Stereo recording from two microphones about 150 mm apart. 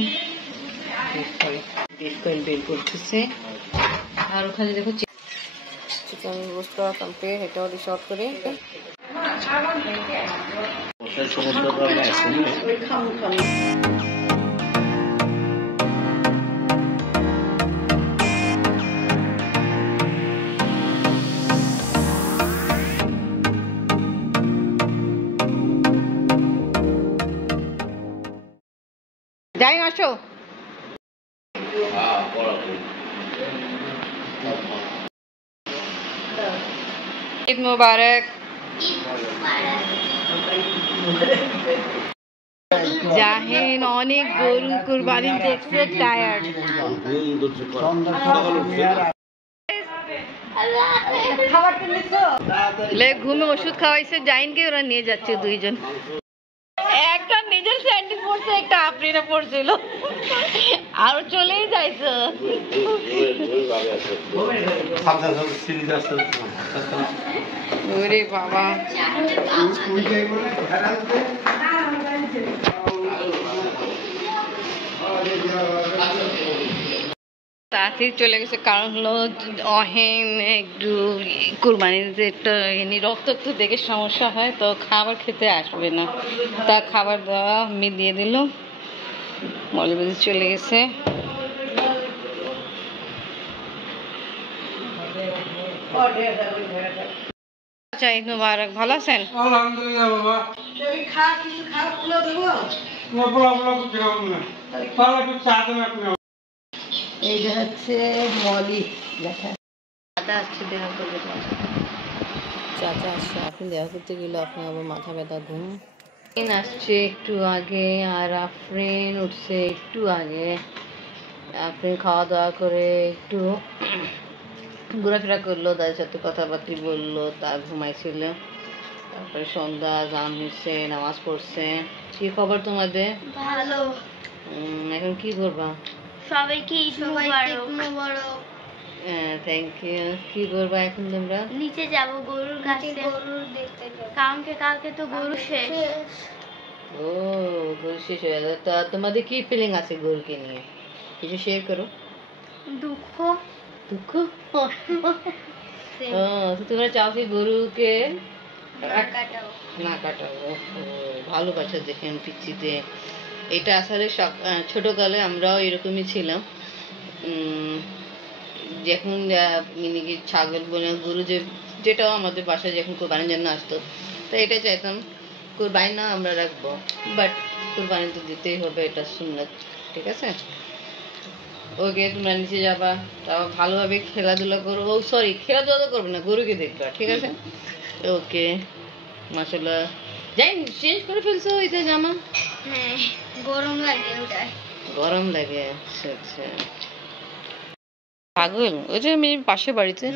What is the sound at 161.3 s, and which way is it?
A woman's voice, 50° right (ahead or behind).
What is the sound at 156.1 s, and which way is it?
Speech, 45° right (ahead or behind).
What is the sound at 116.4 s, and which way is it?
Speech, 35° right (ahead or behind).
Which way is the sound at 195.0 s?
50° right (ahead or behind).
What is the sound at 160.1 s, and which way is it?
A woman's voice, 45° right (ahead or behind).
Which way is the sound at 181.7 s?
45° right (ahead or behind).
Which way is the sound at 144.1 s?
5° right (ahead or behind).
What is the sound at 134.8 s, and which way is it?
Speech, 45° right (ahead or behind).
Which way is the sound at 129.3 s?
35° right (ahead or behind).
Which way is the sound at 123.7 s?
40° right (ahead or behind).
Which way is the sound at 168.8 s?
45° right (ahead or behind).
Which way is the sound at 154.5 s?
40° right (ahead or behind).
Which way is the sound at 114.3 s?
35° right (ahead or behind).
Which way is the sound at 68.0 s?
10° right (ahead or behind).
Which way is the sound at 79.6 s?
20° left (ahead or behind).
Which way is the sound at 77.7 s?
10° left (ahead or behind).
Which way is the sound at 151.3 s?
40° right (ahead or behind).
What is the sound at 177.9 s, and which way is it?
A woman's voice, 50° right (ahead or behind).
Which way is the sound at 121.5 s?
30° right (ahead or behind).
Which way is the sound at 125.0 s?
30° right (ahead or behind).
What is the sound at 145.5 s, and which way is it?
A woman's voice, 10° left (ahead or behind).